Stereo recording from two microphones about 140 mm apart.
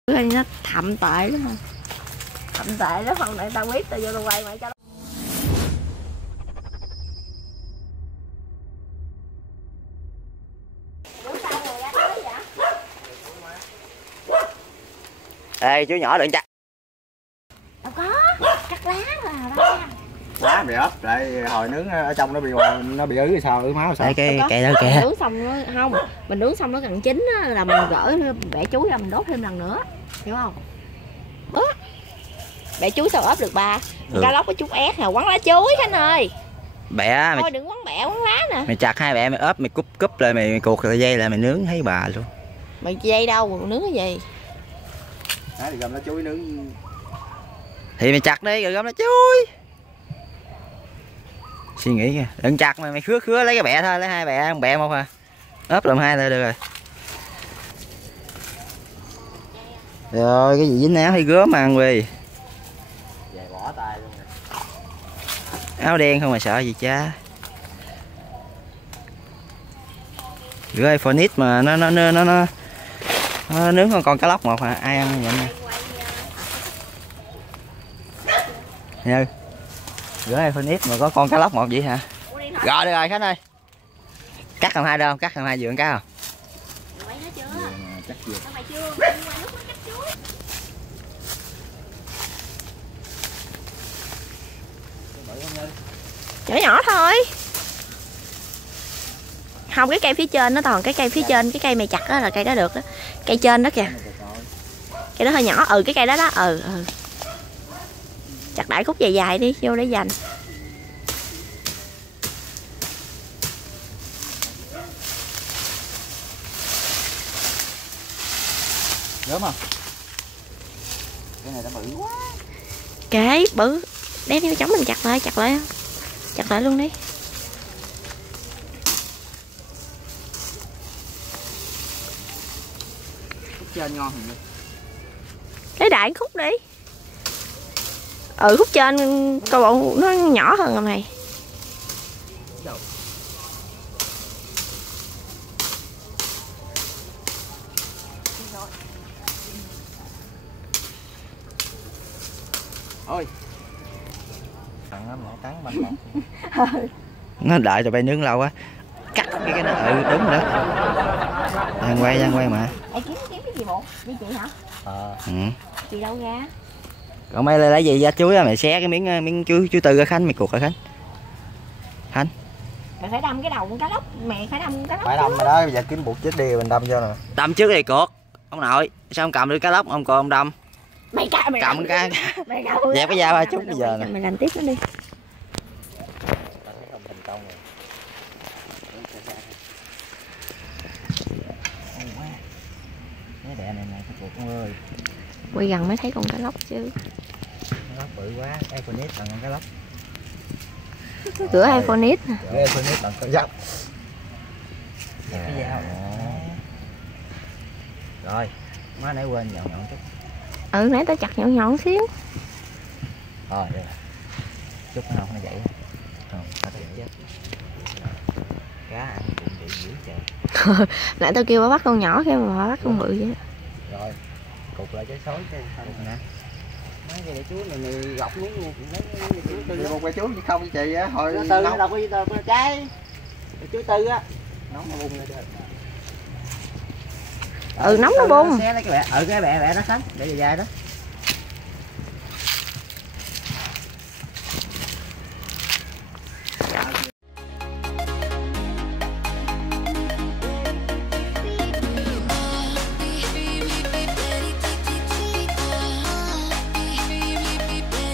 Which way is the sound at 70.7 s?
10° left (ahead or behind).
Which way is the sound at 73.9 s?
10° left (ahead or behind).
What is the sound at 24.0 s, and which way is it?
Speech, 25° left (ahead or behind).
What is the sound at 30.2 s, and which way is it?
Speech, 50° left (ahead or behind).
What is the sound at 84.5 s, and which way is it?
Speech, 15° left (ahead or behind).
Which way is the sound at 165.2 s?
5° left (ahead or behind).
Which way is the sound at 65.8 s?
10° left (ahead or behind).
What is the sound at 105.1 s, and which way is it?
Speech, centre (ahead or behind).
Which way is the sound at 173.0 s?
40° right (ahead or behind).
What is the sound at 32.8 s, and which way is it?
Speech, 70° left (ahead or behind).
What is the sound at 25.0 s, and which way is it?
Speech, 80° left.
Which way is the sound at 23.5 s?
45° left (ahead or behind).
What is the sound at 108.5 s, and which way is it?
Speech, 5° right (ahead or behind).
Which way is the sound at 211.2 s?
25° right (ahead or behind).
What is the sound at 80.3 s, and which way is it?
Speech, centre (ahead or behind).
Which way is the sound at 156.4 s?
20° right (ahead or behind).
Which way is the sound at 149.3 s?
Centre (ahead or behind).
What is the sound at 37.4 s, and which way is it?
Speech, 60° left (ahead or behind).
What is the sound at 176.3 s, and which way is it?
Speech, 35° left (ahead or behind).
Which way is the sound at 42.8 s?
50° left (ahead or behind).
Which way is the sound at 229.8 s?
30° right (ahead or behind).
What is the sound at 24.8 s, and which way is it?
Speech, 35° left (ahead or behind).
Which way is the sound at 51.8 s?
15° left (ahead or behind).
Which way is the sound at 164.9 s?
20° left (ahead or behind).